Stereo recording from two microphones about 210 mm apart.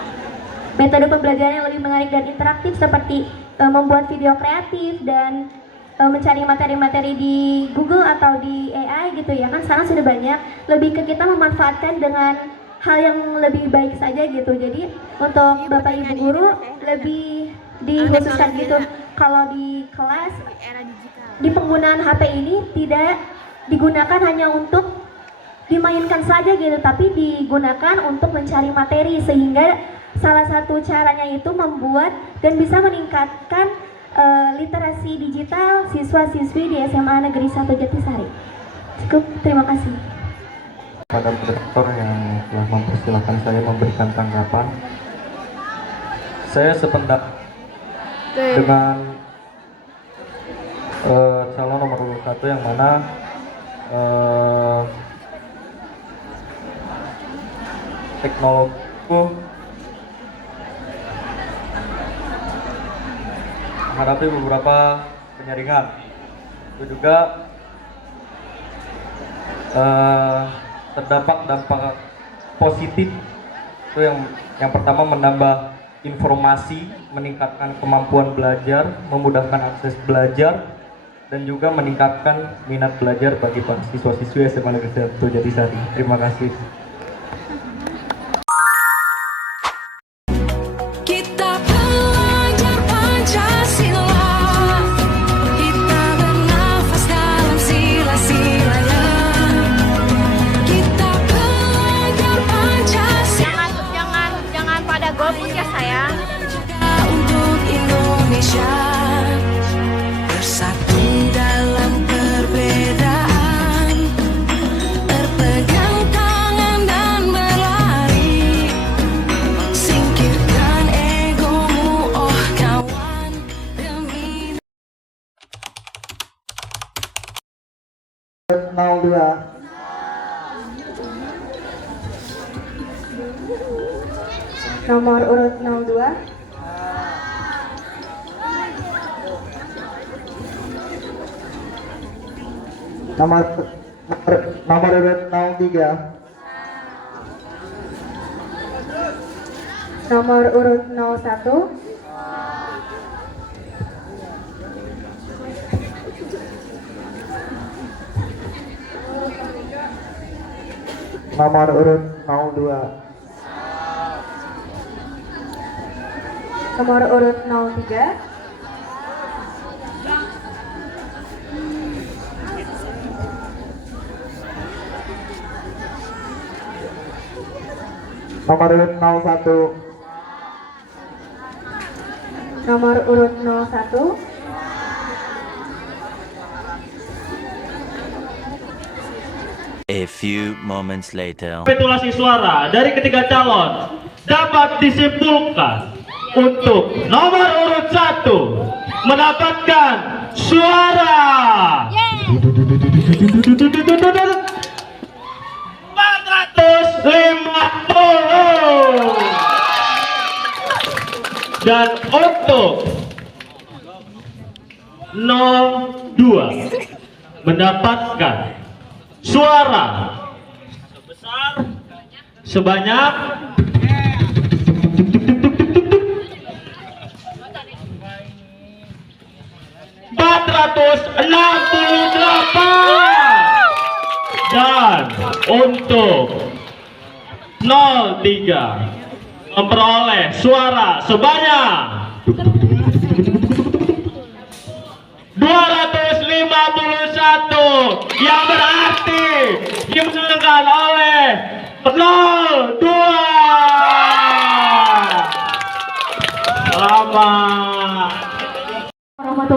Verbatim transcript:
metode pembelajaran yang lebih menarik dan interaktif seperti uh, membuat video kreatif dan uh, mencari materi-materi di Google atau di A I gitu ya kan, sekarang sudah banyak. Lebih ke kita memanfaatkan dengan hal yang lebih baik saja gitu. Jadi untuk Bapak Ibu guru lebih dikhususkan gitu kalau di kelas di penggunaan H P ini tidak digunakan hanya untuk dimainkan saja gitu, tapi digunakan untuk mencari materi, sehingga salah satu caranya itu membuat dan bisa meningkatkan uh, literasi digital siswa-siswi di S M A Negeri satu Jatisari. Cukup, terima kasih. Pada moderator yang telah mempersilahkan saya memberikan tanggapan, saya sependapat dengan uh, calon nomor urut satu yang mana uh, teknologi menghadapi beberapa penyaringan. Itu juga uh, terdapat dampak positif. Itu yang yang pertama, menambah informasi, meningkatkan kemampuan belajar, memudahkan akses belajar, dan juga meningkatkan minat belajar bagi para siswa-siswi S M A Negeri satu Jatisari. Terima kasih. nol dua. Nomor urut nol dua. Nomor nomor urut nol tiga. Nomor urut nol satu. Nomor urut nol dua. Nomor urut nol tiga. Nomor urut nol satu. Nomor urut nol satu. A few moments later. Rekapitulasi suara dari ketiga calon dapat disimpulkan untuk nomor urut satu mendapatkan suara empat ratus lima puluh, dan untuk nol dua mendapatkan suara sebesar sebanyak empat ratus enam puluh delapan, dan untuk nol tiga memperoleh suara sebanyak dua ratus lima puluh satu, yang berarti dimenangkan oleh nol dua. Selamat.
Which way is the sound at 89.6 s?
Centre (ahead or behind).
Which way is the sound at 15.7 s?
55° left (ahead or behind).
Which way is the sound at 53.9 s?
40° left (ahead or behind).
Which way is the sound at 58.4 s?
45° left (ahead or behind).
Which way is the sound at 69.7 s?
50° left (ahead or behind).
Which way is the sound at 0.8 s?
55° left (ahead or behind).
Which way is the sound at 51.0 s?
45° left (ahead or behind).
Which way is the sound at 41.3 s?
45° left (ahead or behind).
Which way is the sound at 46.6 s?
45° left (ahead or behind).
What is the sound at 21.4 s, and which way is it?
A woman's voice, 55° left (ahead or behind).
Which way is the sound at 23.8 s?
50° left (ahead or behind).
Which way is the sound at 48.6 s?
45° left (ahead or behind).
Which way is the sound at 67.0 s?
45° left (ahead or behind).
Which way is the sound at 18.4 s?
55° left (ahead or behind).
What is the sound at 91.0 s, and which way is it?
Music, centre (ahead or behind).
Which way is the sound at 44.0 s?
45° left (ahead or behind).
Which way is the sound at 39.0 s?
50° left (ahead or behind).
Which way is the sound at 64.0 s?
45° left (ahead or behind).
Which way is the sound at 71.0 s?
50° left (ahead or behind).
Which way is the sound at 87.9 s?
55° right (ahead or behind).